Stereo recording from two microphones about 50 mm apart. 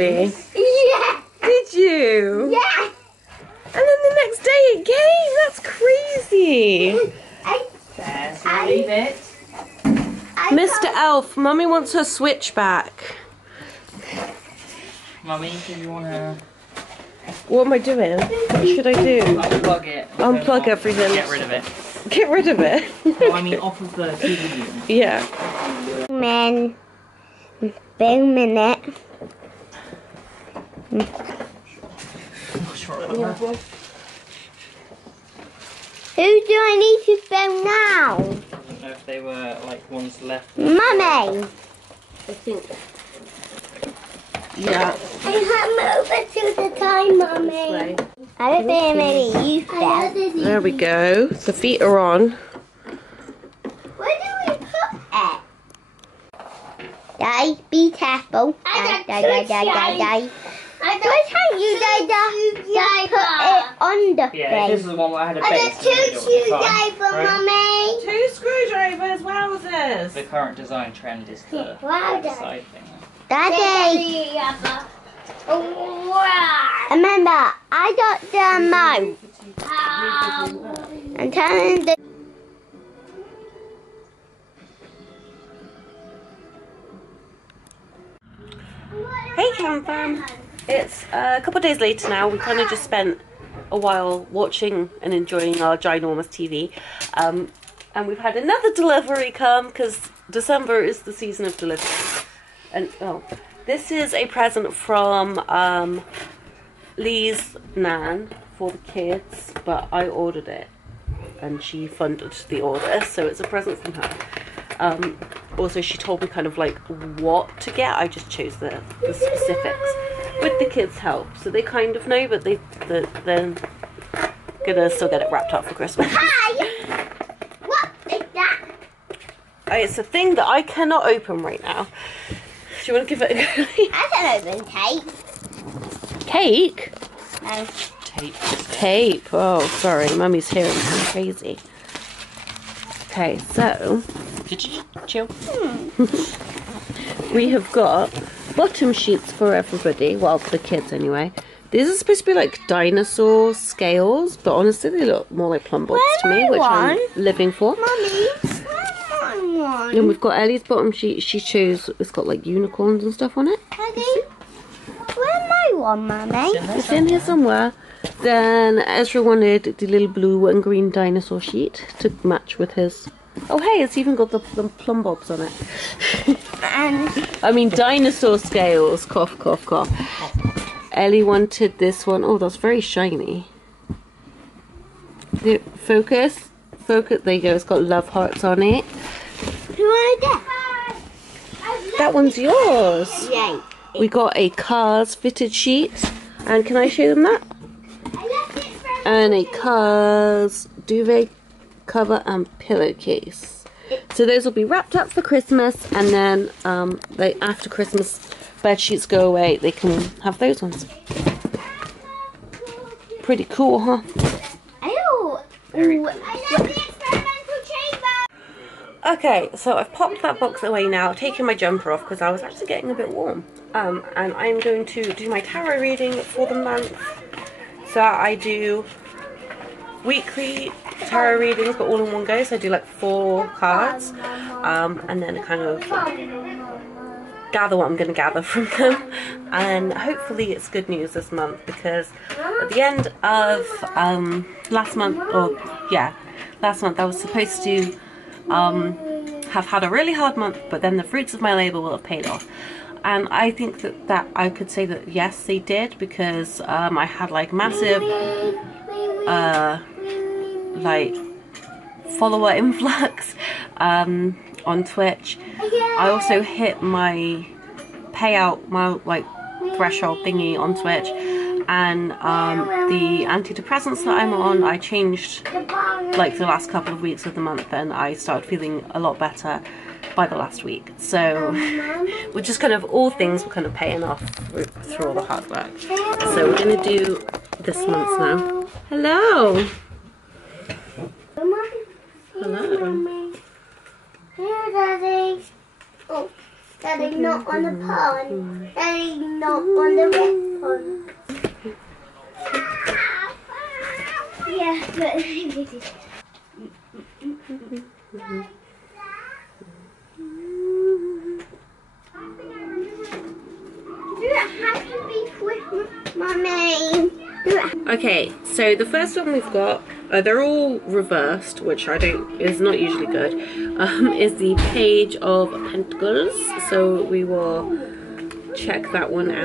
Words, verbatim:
Yeah! Did you? Yeah! And then the next day it came! That's crazy! I, First, I, leave it. I Mister Elf, Mummy wants her Switch back. Mummy, do you want to... What am I doing? What should I do? Unplug it. Unplug everything. Get rid of it. Get rid of it? Oh, I mean off of the T V unit. Yeah. Man. Big minute. Who do I need to film now? I don't know if they were like ones left. Mummy! I think. Yeah. I come over to the time, Mummy. I don't think I'm really used that. There we go. The feet are on. Where do we put it? Daddy, be careful. I die, die, die, die, die. Why can't you die, put it on the yeah, thing? Yeah, this is the one where I had a base. I got two screwdrivers, right? Mummy. Two screwdrivers, wowzers. The current design trend is the wow, side thing. Daddy. Remember, I got the mouse. I'm telling the... Hey Cam Fam! It's uh, a couple of days later now. We kind of just spent a while watching and enjoying our ginormous T V. Um, and we've had another delivery come because December is the season of delivery. And oh, this is a present from um, Lee's nan for the kids, but I ordered it and she funded the order, so it's a present from her. Um, also, she told me kind of like what to get. I just chose the, the specifics with the kids' help, so they kind of know, but they the, they're gonna still get it wrapped up for Christmas. Hi. What is that? It's a thing that I cannot open right now. Do you want to give it a go? I can open cake. Cake? No. Tape. Tape. Oh, sorry. Mummy's hearing me crazy. Okay, so... Chill. Hmm. We have got bottom sheets for everybody. Well, for the kids anyway. These are supposed to be like dinosaur scales, but honestly they look more like plum bots to me, which I'm living for. Mummy. One. And we've got Ellie's bottom sheet. She chose, it's got like unicorns and stuff on it. Daddy, where's my one, Mummy? It's in here somewhere. Then Ezra wanted the little blue and green dinosaur sheet to match with his. Oh hey, it's even got the, the plum bobs on it. And I mean dinosaur scales. Cough, cough, cough. Ellie wanted this one. Oh, that's very shiny. The focus. Focus. There you go. It's got love hearts on it. Who want to get? That one's yours. Yay. We got a Cars fitted sheet. And can I show them that? And a Cars duvet cover and pillowcase. So those will be wrapped up for Christmas, and then um, they, after Christmas bed sheets go away, they can have those ones. Pretty cool, huh? Oh, very cool. I love the experimental chamber. Okay, so I've popped that box away now, taken my jumper off because I was actually getting a bit warm. Um, and I'm going to do my tarot reading for the month. So I do weekly tarot readings, but all in one go. So I do like four cards, um, and then I kind of gather what I'm going to gather from them. And hopefully it's good news this month, because at the end of um, last month, or yeah, last month I was supposed to um, have had a really hard month, but then the fruits of my labour will have paid off. And I think that, that I could say that yes, they did, because um, I had like massive uh, like follower influx um, on Twitch. I also hit my payout, my like threshold thingy on Twitch, and um, the antidepressants that I'm on, I changed like the last couple of weeks of the month, and I started feeling a lot better by the last week. So we're just kind of, all things were kind of paying off through all the hard work. So we're going to do this month's now. Hello. Hello. Here, Daddy. Oh, Daddy, not on the pond. Daddy, not on the red pond. Yeah, but okay, so the first one we've got, uh, they're all reversed, which I don't, is not usually good, um, is the Page of Pentacles. So we will check that one out.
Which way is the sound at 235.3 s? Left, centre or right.
Centre.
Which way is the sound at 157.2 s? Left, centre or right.
Centre.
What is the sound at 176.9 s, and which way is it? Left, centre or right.
Speech, centre.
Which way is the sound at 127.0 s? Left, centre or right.
Right.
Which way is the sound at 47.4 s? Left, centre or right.
Right.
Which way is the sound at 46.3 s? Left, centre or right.
Right.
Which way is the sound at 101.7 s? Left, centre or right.
Centre.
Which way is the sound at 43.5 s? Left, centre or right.
Right.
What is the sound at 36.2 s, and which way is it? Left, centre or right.
Speech, centre.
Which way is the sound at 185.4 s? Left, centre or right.
Centre.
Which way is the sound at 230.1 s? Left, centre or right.
Centre.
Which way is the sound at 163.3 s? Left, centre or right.
Centre.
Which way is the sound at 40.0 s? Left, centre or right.
Right.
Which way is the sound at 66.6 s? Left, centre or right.
Right.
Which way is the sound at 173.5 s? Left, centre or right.
Centre.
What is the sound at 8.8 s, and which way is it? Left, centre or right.
A woman's voice, centre.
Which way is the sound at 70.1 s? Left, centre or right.
Centre.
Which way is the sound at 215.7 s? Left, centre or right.
Centre.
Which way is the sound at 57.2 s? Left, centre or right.
Centre.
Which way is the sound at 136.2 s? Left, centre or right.
Centre.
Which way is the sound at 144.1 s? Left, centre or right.
Right.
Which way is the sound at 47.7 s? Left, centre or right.
Centre.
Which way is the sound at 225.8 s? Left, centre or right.
Right.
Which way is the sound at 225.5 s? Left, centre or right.
Centre.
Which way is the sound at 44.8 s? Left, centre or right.
Centre.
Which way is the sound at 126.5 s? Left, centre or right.
Right.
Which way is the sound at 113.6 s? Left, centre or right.
Right.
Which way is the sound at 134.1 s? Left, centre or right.
Right.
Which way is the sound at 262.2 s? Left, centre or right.
Centre.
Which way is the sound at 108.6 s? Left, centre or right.
Centre.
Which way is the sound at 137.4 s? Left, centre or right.
Right.